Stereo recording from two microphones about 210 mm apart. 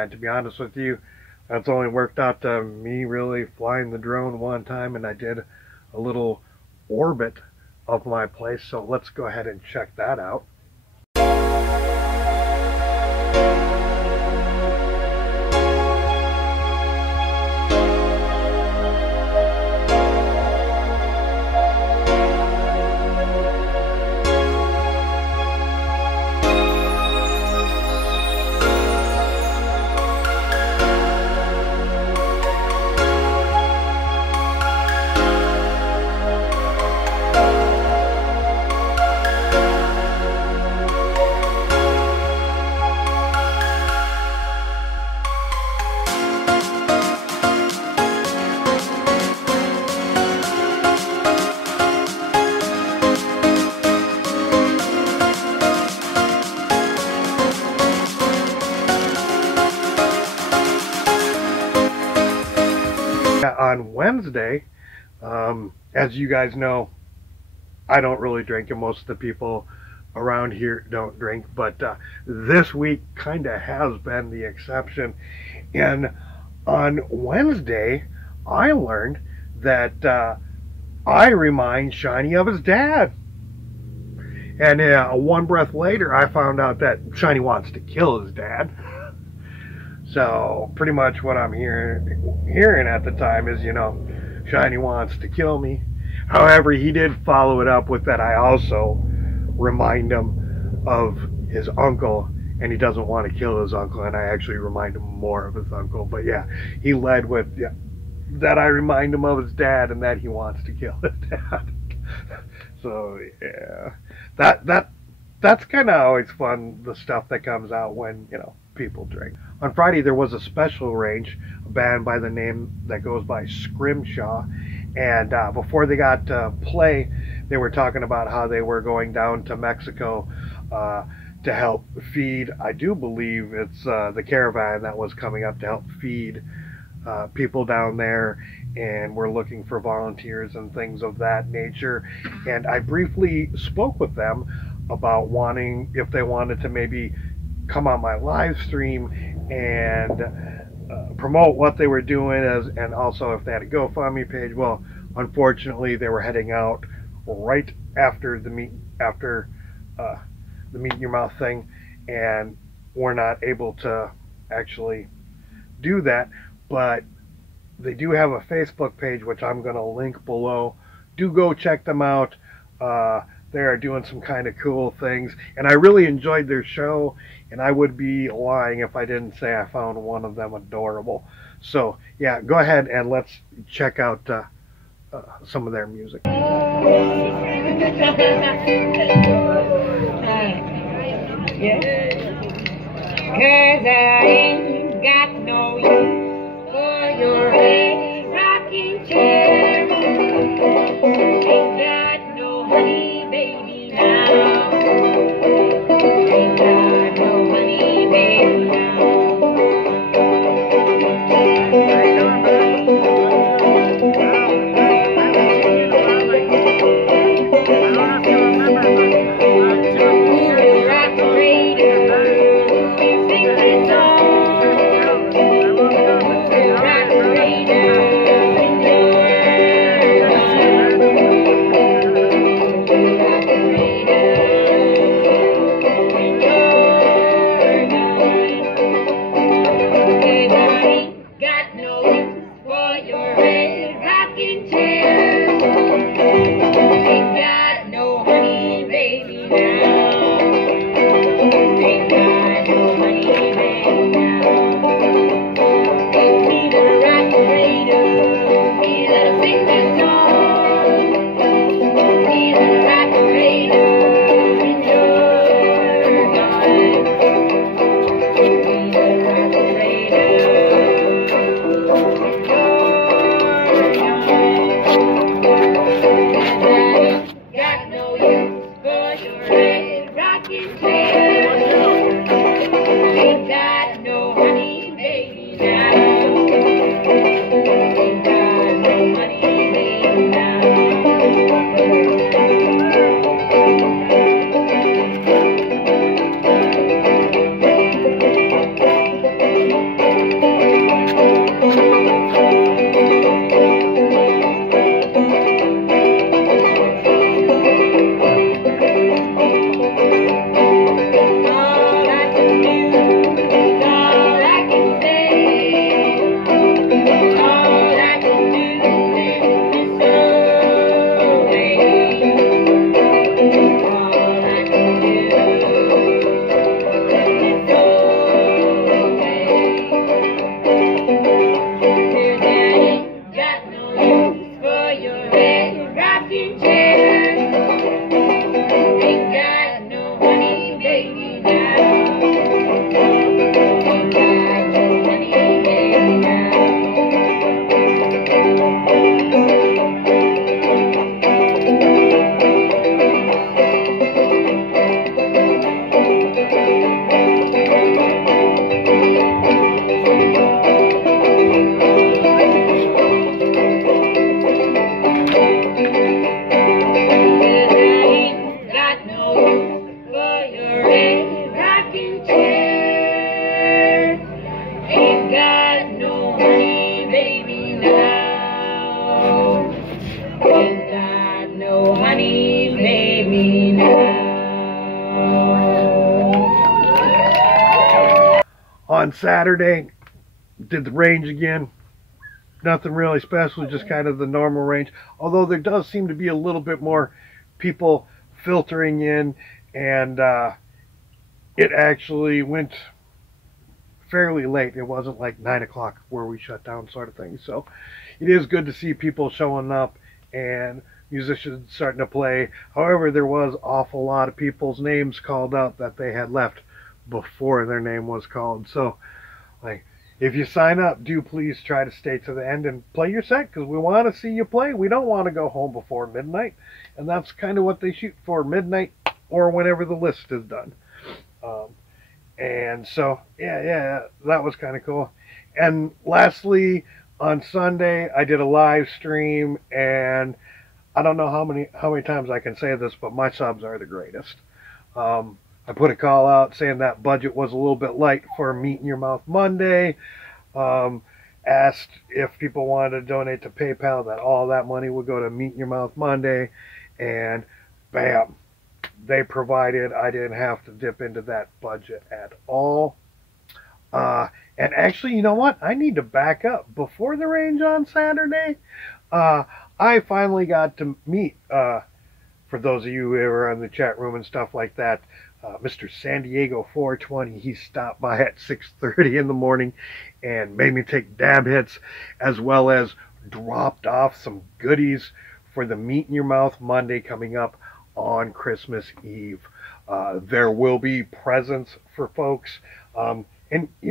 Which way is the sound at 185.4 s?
Centre (ahead or behind).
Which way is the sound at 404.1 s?
Centre (ahead or behind).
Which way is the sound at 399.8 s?
Centre (ahead or behind).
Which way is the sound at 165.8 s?
Centre (ahead or behind).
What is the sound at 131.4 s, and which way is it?
Speech, centre (ahead or behind).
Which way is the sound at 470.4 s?
Centre (ahead or behind).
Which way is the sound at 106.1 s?
Centre (ahead or behind).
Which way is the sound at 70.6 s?
5° right (ahead or behind).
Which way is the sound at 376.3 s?
45° left (ahead or behind).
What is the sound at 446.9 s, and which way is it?
Speech, centre (ahead or behind).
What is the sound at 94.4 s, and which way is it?
Speech, centre (ahead or behind).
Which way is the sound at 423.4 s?
Centre (ahead or behind).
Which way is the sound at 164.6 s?
Centre (ahead or behind).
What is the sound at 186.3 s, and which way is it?
Speech, 45° left (ahead or behind).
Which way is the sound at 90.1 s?
Centre (ahead or behind).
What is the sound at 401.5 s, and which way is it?
Speech, centre (ahead or behind).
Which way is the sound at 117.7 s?
Centre (ahead or behind).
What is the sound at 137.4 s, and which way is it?
Speech, centre (ahead or behind).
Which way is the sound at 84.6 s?
Centre (ahead or behind).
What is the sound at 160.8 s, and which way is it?
Speech, 5° left (ahead or behind).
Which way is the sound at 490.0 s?
Centre (ahead or behind).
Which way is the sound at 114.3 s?
Centre (ahead or behind).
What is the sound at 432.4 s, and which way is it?
Speech, centre (ahead or behind).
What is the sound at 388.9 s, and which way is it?
Speech, centre (ahead or behind).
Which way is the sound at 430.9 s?
Centre (ahead or behind).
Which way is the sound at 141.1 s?
5° left (ahead or behind).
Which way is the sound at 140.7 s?
5° left (ahead or behind).